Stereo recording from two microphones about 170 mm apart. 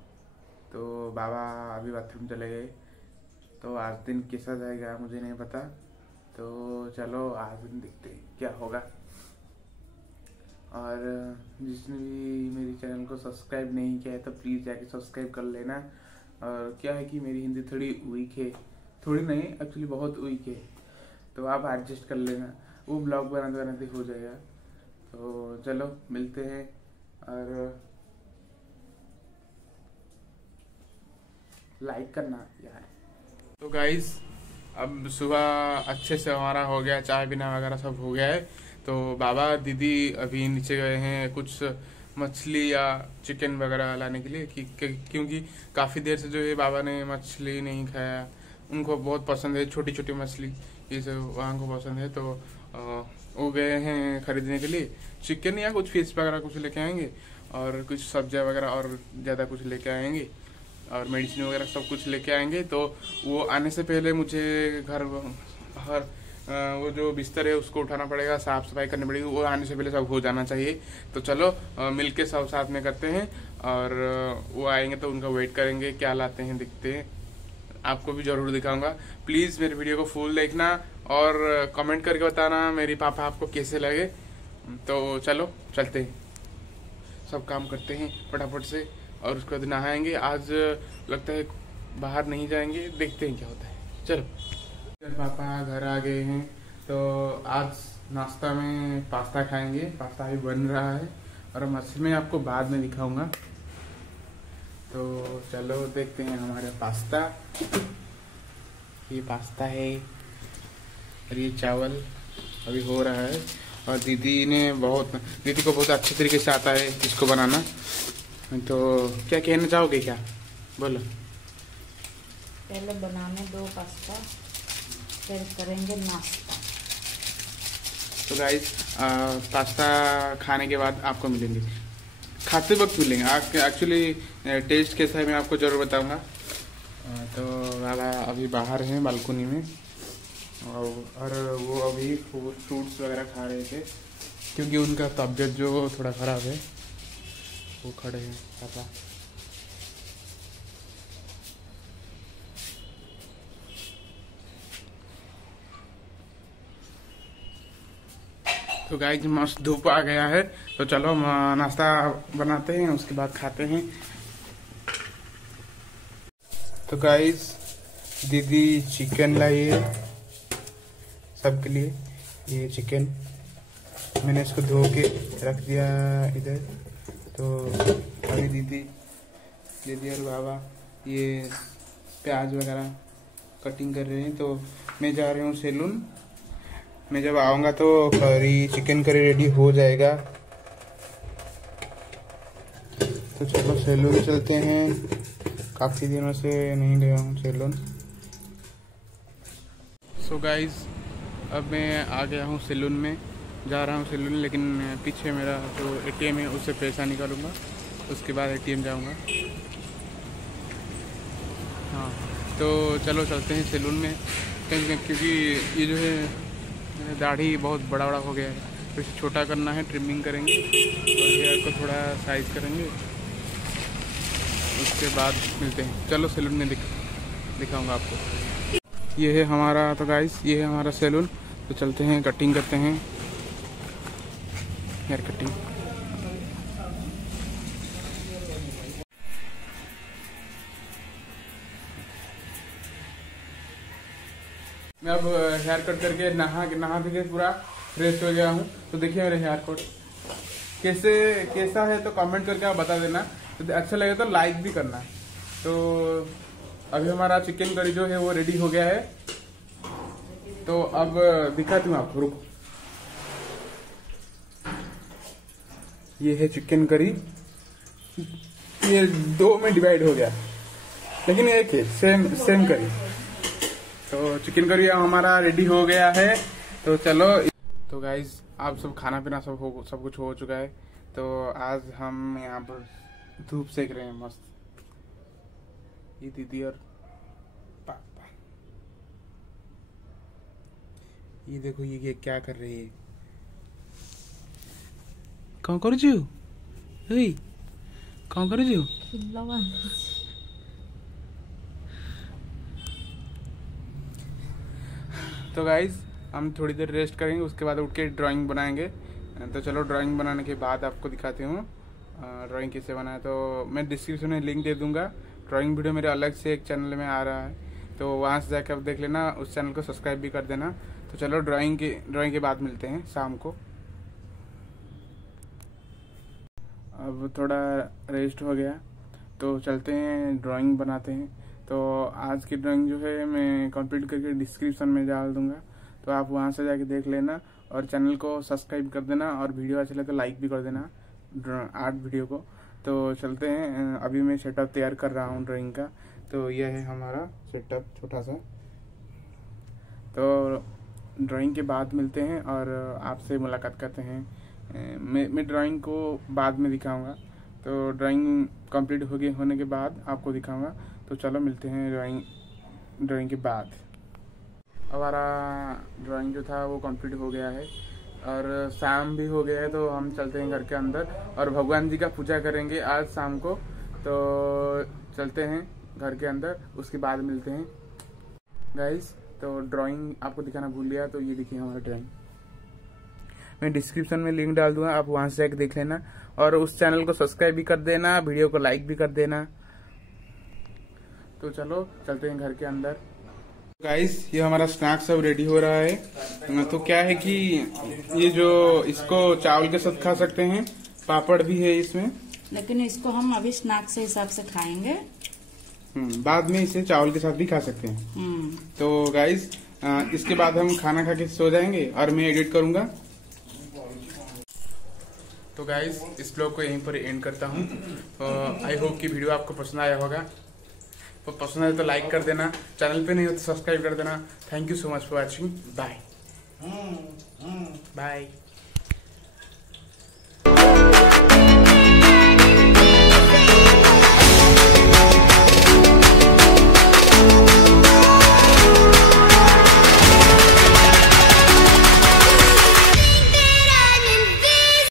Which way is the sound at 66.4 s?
10° right (ahead or behind).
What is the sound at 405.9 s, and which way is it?
Speech, 5° right (ahead or behind).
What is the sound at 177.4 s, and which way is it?
Speech, 10° right (ahead or behind).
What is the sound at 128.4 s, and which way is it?
A man's voice, 5° left (ahead or behind).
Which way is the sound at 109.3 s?
Centre (ahead or behind).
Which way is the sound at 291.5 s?
40° left (ahead or behind).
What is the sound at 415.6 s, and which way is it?
Speech, centre (ahead or behind).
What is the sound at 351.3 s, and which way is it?
Speech, 10° right (ahead or behind).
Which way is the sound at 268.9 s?
20° right (ahead or behind).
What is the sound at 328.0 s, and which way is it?
A man's voice, 10° right (ahead or behind).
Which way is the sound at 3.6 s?
Centre (ahead or behind).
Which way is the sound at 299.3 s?
25° right (ahead or behind).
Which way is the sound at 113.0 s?
5° left (ahead or behind).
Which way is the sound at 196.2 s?
5° right (ahead or behind).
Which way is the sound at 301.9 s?
5° right (ahead or behind).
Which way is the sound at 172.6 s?
10° right (ahead or behind).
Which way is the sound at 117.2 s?
Centre (ahead or behind).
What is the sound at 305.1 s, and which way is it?
Speech, centre (ahead or behind).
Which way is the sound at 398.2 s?
5° right (ahead or behind).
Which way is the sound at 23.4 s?
5° right (ahead or behind).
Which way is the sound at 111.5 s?
15° right (ahead or behind).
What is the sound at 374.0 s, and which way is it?
Mantra, 20° right (ahead or behind).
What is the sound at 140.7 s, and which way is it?
Speech, 5° right (ahead or behind).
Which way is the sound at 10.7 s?
10° right (ahead or behind).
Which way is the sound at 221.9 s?
Centre (ahead or behind).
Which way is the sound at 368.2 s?
Centre (ahead or behind).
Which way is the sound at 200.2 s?
Centre (ahead or behind).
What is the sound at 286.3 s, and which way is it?
Speech, 10° left (ahead or behind).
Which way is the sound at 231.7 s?
25° right (ahead or behind).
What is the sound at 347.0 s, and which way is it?
Speech, 20° left (ahead or behind).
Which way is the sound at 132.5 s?
5° left (ahead or behind).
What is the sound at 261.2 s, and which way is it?
Speech, 15° right (ahead or behind).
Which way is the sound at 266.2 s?
15° right (ahead or behind).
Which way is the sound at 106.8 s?
30° right (ahead or behind).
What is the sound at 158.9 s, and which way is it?
Speech, 5° right (ahead or behind).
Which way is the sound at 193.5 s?
25° right (ahead or behind).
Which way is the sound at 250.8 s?
10° right (ahead or behind).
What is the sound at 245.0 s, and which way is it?
A man's voice, 5° right (ahead or behind).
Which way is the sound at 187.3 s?
Centre (ahead or behind).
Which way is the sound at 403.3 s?
45° left (ahead or behind).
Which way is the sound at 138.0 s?
20° right (ahead or behind).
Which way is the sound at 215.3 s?
Centre (ahead or behind).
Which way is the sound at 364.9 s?
10° right (ahead or behind).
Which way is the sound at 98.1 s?
Centre (ahead or behind).